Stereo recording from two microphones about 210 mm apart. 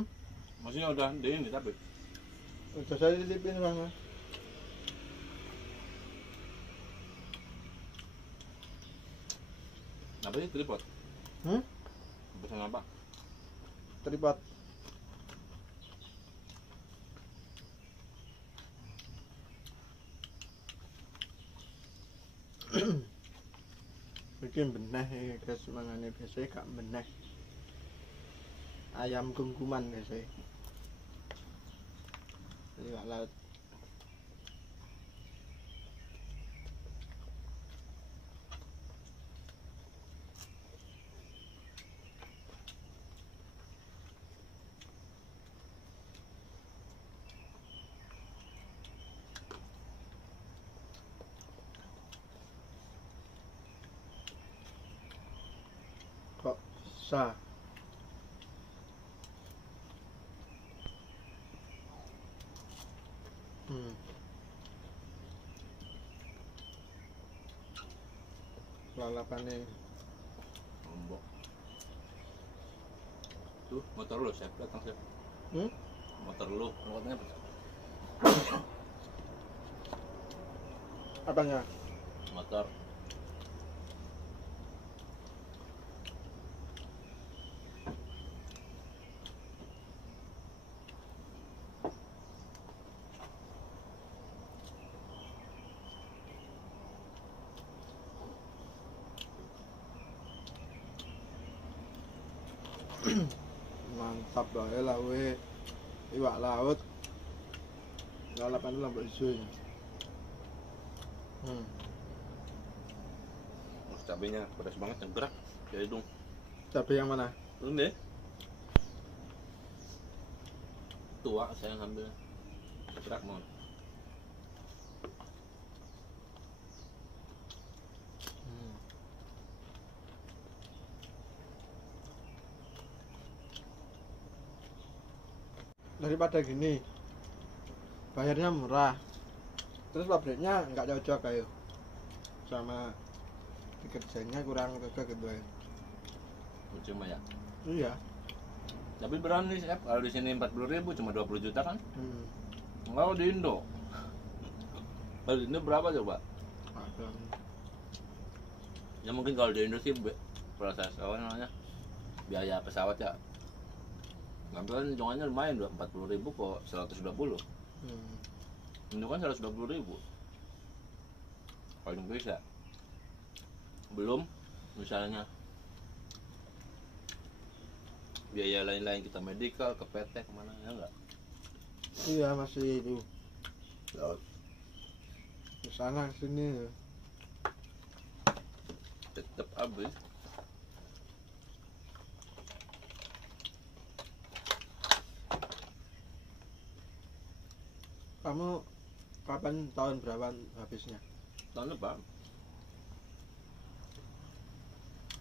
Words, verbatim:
Maksudnya udah di ini tapi udah saya titipin sana. Apa sih tripod? Hmm? Pesan apa? Tripod. Bikin beneh ya guys, mangane biasanya gak beneh. Ayam gungkuman guys ya. Liwat laut. Kok bisa? Hmm. Lalapane lombok. Tuh motor lu Chef, datang Chef. Hmm? Motor lu, motornya apa? Apanya? Motor. Mantap banget lah we, iwak laut lalapan lombok hijaunya. Hmm. Oh, cabenya pedas banget, yang gerak jadi hidung. Cabai yang mana? Ini tua saya ngambil, gerak mau. Daripada gini bayarnya murah, terus pabriknya nggak cocok kayak sama dikerjanya kurang cocok gitu ya. Cuma ya? Iya. Tapi berani Chef, kalau di sini empat puluh ribu cuma dua puluh juta kan? Hmm. Kalau di Indo, kalau di Indo berapa coba? Ada. Ya mungkin kalau di Indo sih proses apa namanya biaya pesawat ya. Ngambilan hitungannya lumayan, empat puluh ribu kok seratus dua puluh. Hmm. Ini kan seratus dua puluh ribu. Paling bisa. Belum misalnya biaya lain-lain kita medical, ke P T kemana ya enggak? Iya masih itu. Di sana sini tetap habis. Kamu kapan tahun berapa habisnya? Tahun depan.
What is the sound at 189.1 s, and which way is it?
Speech, 20° right (ahead or behind).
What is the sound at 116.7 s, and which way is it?
Speech, centre (ahead or behind).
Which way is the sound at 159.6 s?
20° right (ahead or behind).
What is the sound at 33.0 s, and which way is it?
Speech, 5° left (ahead or behind).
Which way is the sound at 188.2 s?
25° right (ahead or behind).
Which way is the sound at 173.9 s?
20° right (ahead or behind).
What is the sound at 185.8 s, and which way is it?
Speech, 15° left (ahead or behind).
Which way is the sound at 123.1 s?
20° right (ahead or behind).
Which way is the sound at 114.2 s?
15° right (ahead or behind).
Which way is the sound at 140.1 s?
10° left (ahead or behind).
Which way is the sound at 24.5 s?
5° left (ahead or behind).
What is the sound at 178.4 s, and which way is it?
Speech, 10° right (ahead or behind).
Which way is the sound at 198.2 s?
10° left (ahead or behind).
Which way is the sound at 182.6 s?
20° left (ahead or behind).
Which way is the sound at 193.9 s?
25° right (ahead or behind).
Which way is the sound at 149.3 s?
20° right (ahead or behind).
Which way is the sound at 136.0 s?
5° left (ahead or behind).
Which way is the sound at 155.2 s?
20° right (ahead or behind).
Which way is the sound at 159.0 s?
20° right (ahead or behind).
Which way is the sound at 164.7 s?
20° right (ahead or behind).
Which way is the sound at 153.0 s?
15° right (ahead or behind).